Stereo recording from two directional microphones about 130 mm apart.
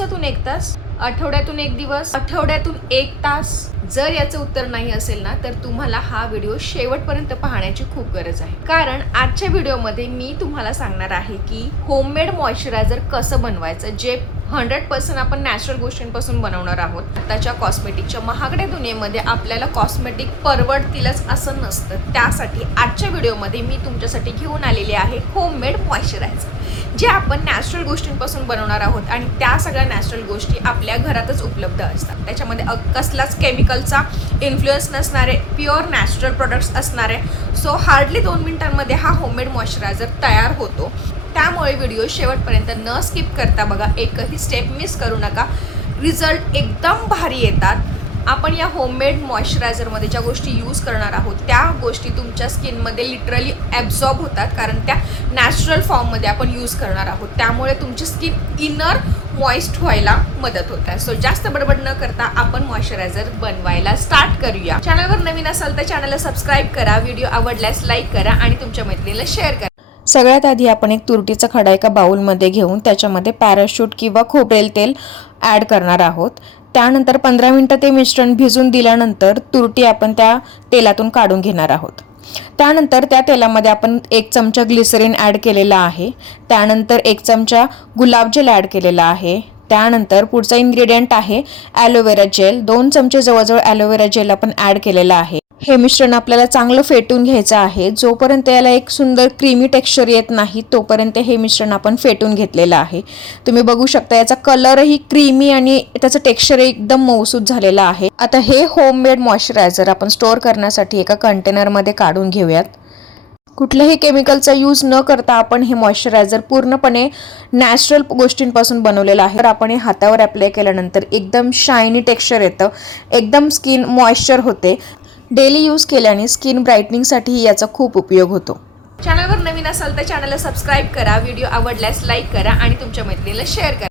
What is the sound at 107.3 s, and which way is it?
A woman's voice, 40° left (ahead or behind).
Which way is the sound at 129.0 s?
5° right (ahead or behind).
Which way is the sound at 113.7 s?
40° left (ahead or behind).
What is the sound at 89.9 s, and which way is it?
Speech, 40° left (ahead or behind).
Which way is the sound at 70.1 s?
50° left (ahead or behind).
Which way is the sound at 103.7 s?
35° left (ahead or behind).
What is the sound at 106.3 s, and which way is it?
Speech, 40° left (ahead or behind).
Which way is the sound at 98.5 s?
50° left (ahead or behind).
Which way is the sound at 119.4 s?
25° left (ahead or behind).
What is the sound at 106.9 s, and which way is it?
A woman's voice, 30° left (ahead or behind).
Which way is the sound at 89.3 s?
55° left (ahead or behind).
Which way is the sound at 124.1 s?
25° left (ahead or behind).